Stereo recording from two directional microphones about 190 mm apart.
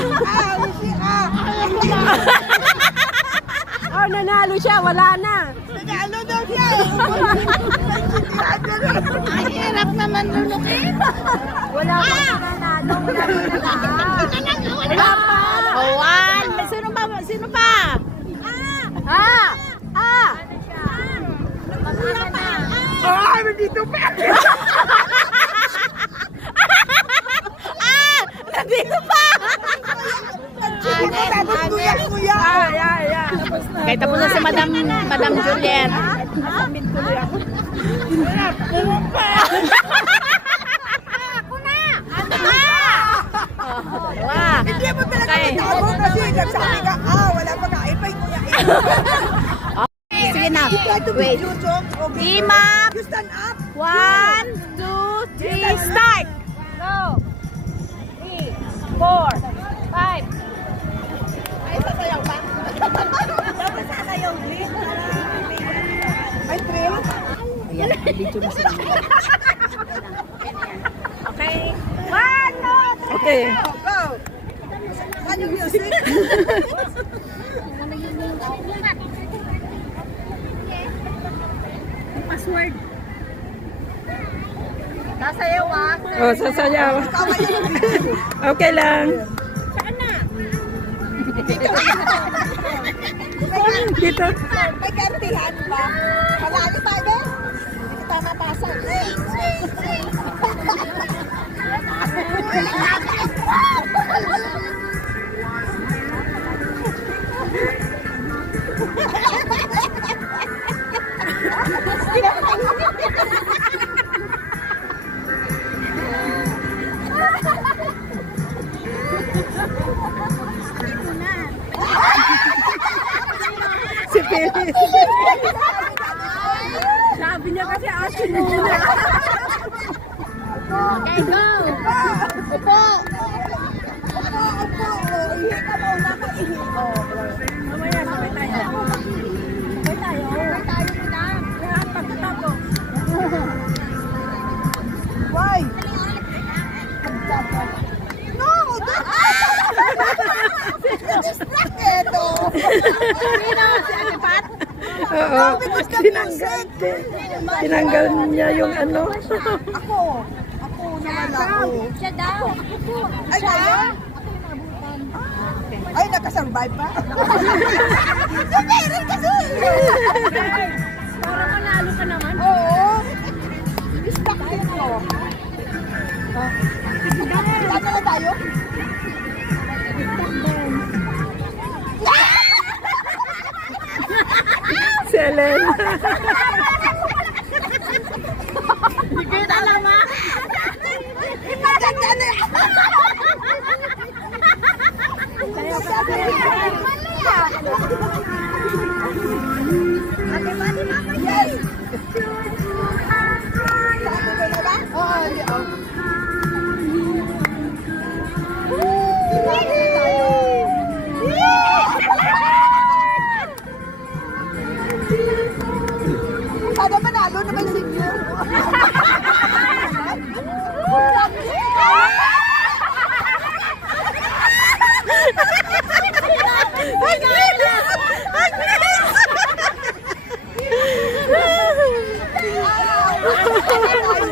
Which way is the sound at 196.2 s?
15° right (ahead or behind).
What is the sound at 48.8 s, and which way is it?
Snicker, 20° right (ahead or behind).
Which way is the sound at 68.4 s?
40° right (ahead or behind).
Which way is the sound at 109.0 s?
35° left (ahead or behind).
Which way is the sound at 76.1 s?
5° right (ahead or behind).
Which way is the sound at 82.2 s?
60° left (ahead or behind).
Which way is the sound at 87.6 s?
5° right (ahead or behind).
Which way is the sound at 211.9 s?
25° left (ahead or behind).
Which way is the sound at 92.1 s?
Centre (ahead or behind).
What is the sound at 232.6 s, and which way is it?
Hubbub, 25° left (ahead or behind).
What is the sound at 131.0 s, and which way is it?
Music, 65° left (ahead or behind).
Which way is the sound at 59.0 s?
10° right (ahead or behind).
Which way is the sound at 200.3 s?
10° left (ahead or behind).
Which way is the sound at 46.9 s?
15° right (ahead or behind).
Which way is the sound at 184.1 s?
65° left (ahead or behind).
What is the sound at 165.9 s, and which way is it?
Speech, 20° left (ahead or behind).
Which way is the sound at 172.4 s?
25° left (ahead or behind).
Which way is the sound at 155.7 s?
Centre (ahead or behind).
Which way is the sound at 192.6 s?
70° left (ahead or behind).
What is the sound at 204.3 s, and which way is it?
Children playing, 15° left (ahead or behind).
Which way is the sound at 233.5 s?
25° left (ahead or behind).